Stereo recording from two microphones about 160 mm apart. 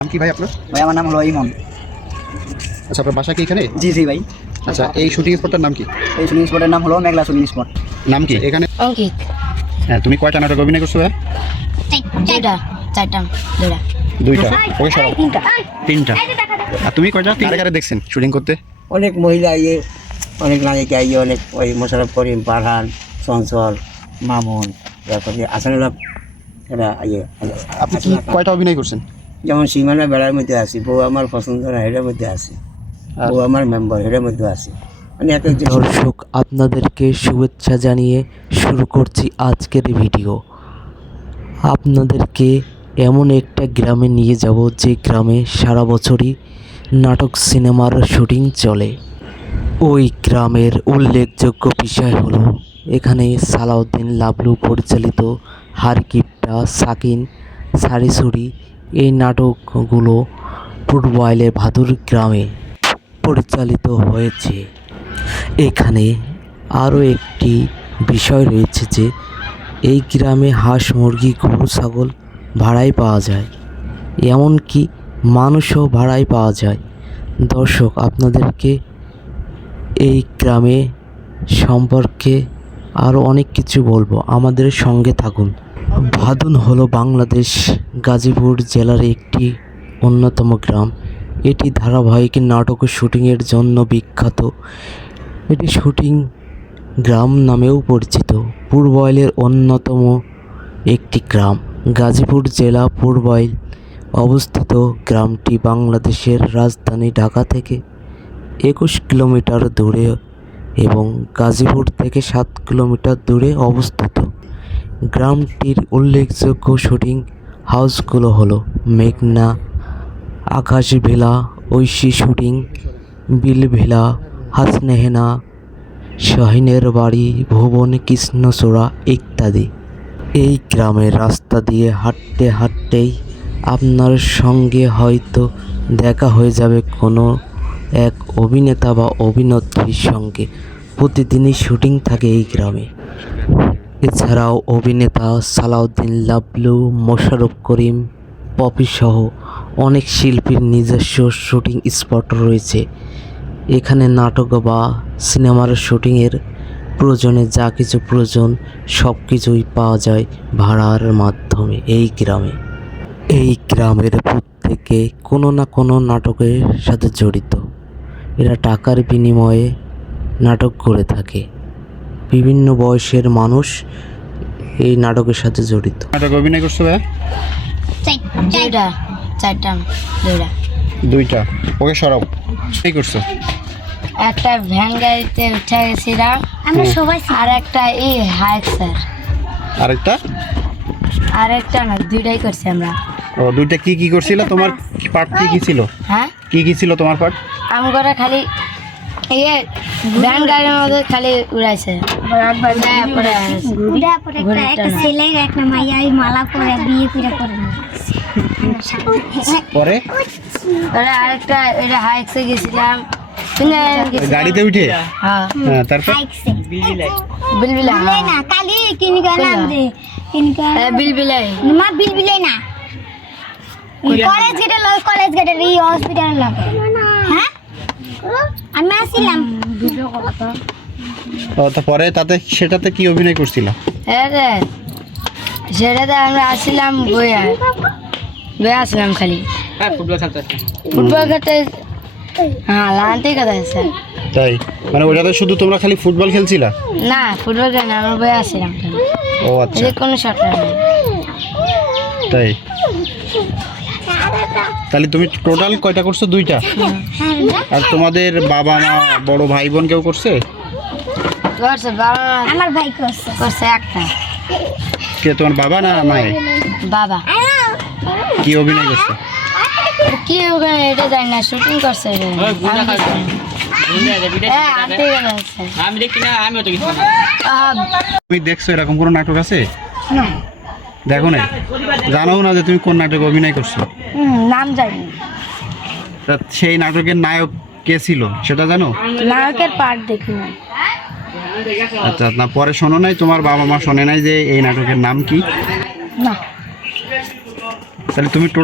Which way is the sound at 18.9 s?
45° right (ahead or behind).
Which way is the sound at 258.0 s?
90° right.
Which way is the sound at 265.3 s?
90° right.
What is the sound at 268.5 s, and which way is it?
Speech, 90° right.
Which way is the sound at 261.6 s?
20° right (ahead or behind).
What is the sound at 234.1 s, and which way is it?
A woman's voice, 15° right (ahead or behind).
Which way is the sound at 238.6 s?
10° right (ahead or behind).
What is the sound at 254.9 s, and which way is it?
Speech, 80° right.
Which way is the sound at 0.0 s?
85° right.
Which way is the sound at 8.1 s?
90° right.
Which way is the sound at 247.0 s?
20° right (ahead or behind).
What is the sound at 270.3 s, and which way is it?
Speech, 25° right (ahead or behind).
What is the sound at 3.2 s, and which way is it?
Speech, 80° right.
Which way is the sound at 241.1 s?
10° right (ahead or behind).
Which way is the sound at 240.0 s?
55° right (ahead or behind).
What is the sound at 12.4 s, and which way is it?
A woman's voice, 20° right (ahead or behind).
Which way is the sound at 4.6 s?
90° right.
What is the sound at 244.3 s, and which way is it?
Speech, 60° right (ahead or behind).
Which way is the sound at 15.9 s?
90° right.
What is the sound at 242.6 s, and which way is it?
A woman's voice, 10° right (ahead or behind).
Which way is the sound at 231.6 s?
75° right (ahead or behind).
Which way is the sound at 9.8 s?
90° right.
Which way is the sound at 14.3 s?
55° right (ahead or behind).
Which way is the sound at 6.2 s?
45° right (ahead or behind).